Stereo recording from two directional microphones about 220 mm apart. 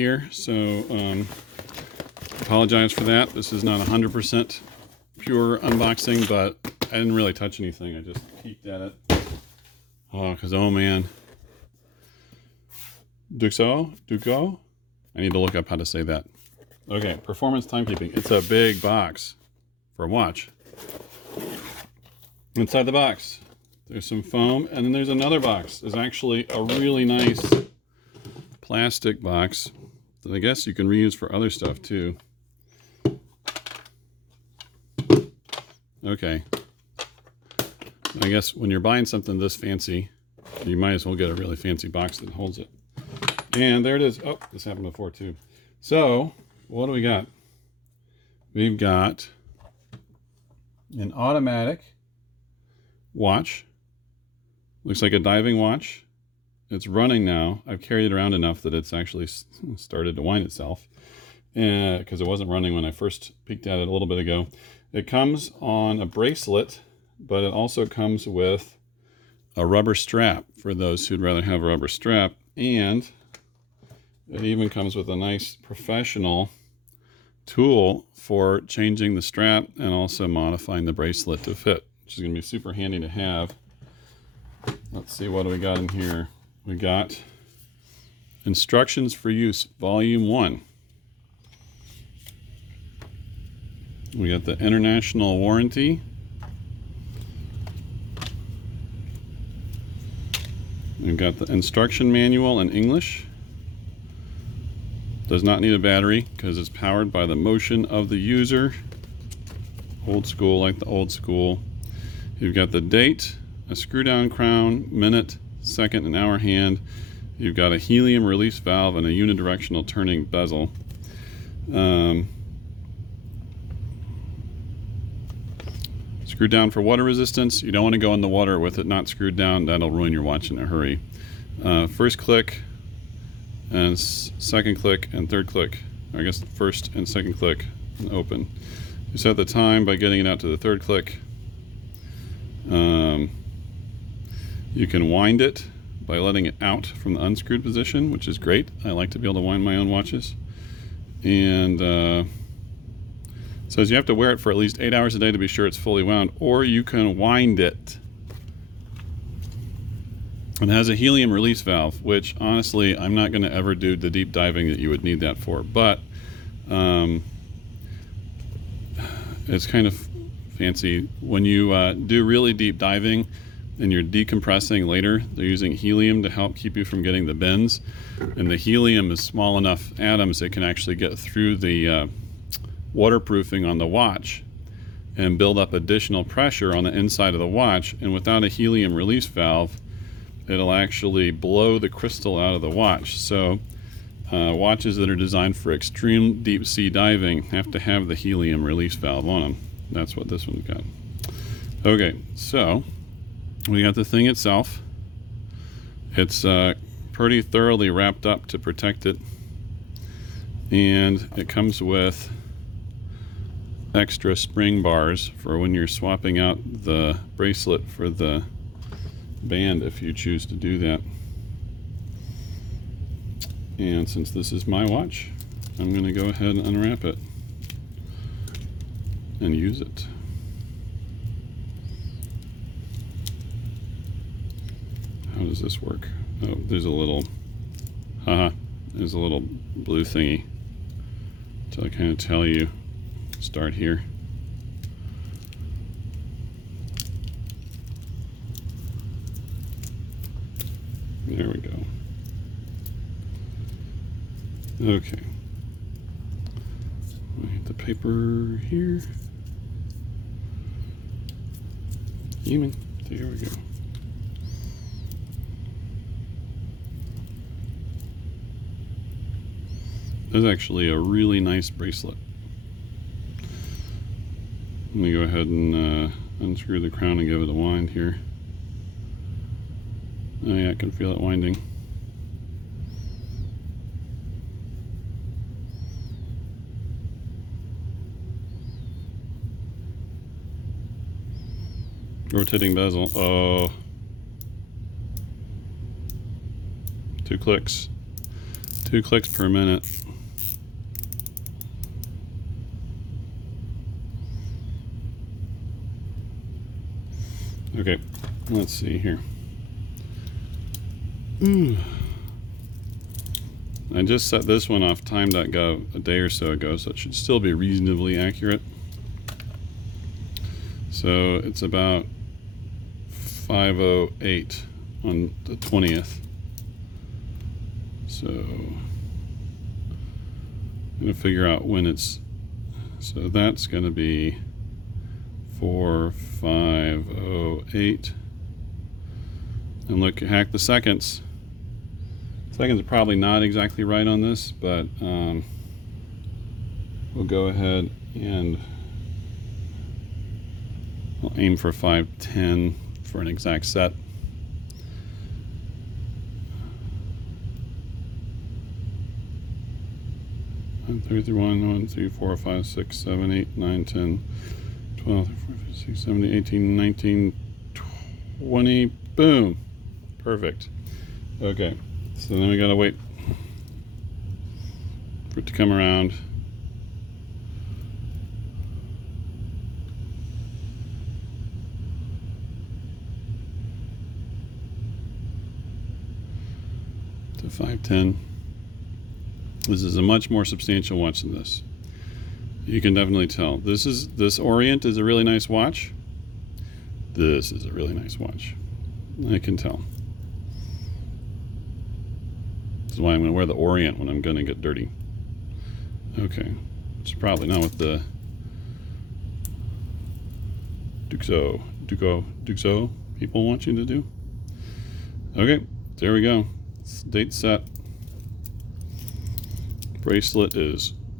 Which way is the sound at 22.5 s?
35° left (ahead or behind).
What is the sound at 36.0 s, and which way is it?
Speech, 45° left (ahead or behind).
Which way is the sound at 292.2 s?
45° left (ahead or behind).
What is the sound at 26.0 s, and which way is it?
Speech, 35° left (ahead or behind).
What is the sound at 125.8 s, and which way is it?
Speech, 45° left (ahead or behind).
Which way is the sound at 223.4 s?
35° left (ahead or behind).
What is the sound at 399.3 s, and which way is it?
Speech, 45° left (ahead or behind).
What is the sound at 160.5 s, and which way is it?
Speech, 40° left (ahead or behind).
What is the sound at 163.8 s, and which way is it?
Speech, 35° left (ahead or behind).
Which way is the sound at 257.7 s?
45° left (ahead or behind).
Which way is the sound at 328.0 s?
45° left (ahead or behind).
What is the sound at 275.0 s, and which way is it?
Cattle, 45° left (ahead or behind).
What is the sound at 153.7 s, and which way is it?
Speech, 45° left (ahead or behind).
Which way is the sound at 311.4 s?
45° left (ahead or behind).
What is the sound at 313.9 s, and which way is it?
Speech, 45° left (ahead or behind).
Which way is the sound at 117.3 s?
45° left (ahead or behind).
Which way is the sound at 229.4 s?
45° left (ahead or behind).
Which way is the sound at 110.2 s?
45° left (ahead or behind).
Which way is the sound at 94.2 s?
40° left (ahead or behind).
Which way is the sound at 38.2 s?
45° left (ahead or behind).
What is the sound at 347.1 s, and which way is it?
Speech, 30° left (ahead or behind).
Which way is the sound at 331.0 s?
45° left (ahead or behind).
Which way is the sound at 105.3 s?
45° left (ahead or behind).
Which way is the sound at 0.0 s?
45° left (ahead or behind).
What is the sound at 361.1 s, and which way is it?
Speech, 45° left (ahead or behind).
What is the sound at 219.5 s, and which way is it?
Speech, 35° left (ahead or behind).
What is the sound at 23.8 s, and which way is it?
Speech, 40° left (ahead or behind).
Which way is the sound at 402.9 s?
35° left (ahead or behind).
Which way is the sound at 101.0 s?
40° left (ahead or behind).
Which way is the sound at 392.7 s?
40° left (ahead or behind).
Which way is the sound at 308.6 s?
40° left (ahead or behind).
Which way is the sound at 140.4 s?
45° left (ahead or behind).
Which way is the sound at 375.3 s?
40° left (ahead or behind).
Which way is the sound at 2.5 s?
45° left (ahead or behind).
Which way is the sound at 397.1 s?
40° left (ahead or behind).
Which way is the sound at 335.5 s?
45° left (ahead or behind).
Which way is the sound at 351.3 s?
40° left (ahead or behind).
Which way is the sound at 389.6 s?
40° left (ahead or behind).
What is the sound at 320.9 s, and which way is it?
Speech, 45° left (ahead or behind).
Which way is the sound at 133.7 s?
45° left (ahead or behind).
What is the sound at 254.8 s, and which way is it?
Speech, 40° left (ahead or behind).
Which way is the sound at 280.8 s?
45° left (ahead or behind).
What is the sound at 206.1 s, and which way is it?
Speech, 45° left (ahead or behind).